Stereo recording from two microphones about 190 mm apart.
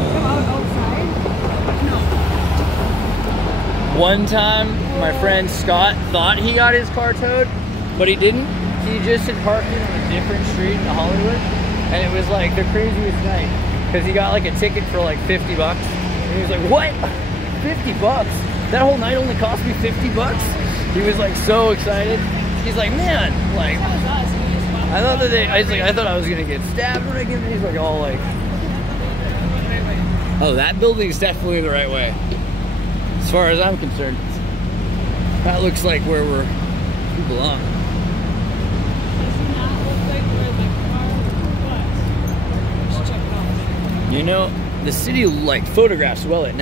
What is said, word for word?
One time, my friend Scott thought he got his car towed, but he didn't. He just had parked it on a different street in Hollywood, and it was like the craziest night, because he got like a ticket for like fifty bucks. And he was like, what? fifty bucks? That whole night only cost me fifty bucks? He was like so excited. He's like, man, like, I thought that they, I was like, I thought I was gonna get stabbed when I get there. He's like all like, oh, that building's definitely the right way. As far as I'm concerned, that looks like where we're we belong. Does it not look like where the car was? Let's check it out. You know, the city like photographs well at night.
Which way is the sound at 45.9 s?
45° right (ahead or behind).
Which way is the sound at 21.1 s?
10° right (ahead or behind).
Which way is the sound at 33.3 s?
45° right (ahead or behind).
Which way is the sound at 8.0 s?
35° left (ahead or behind).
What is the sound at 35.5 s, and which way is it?
Speech, 50° right (ahead or behind).